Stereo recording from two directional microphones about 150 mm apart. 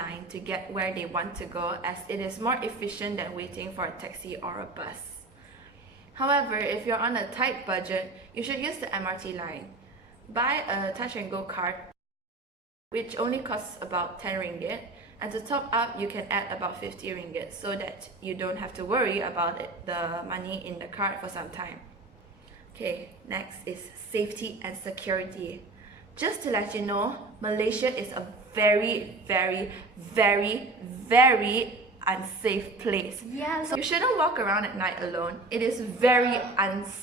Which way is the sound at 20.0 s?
25° right (ahead or behind).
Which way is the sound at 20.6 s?
15° right (ahead or behind).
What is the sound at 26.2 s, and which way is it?
A woman's voice, 15° right (ahead or behind).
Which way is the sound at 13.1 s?
25° right (ahead or behind).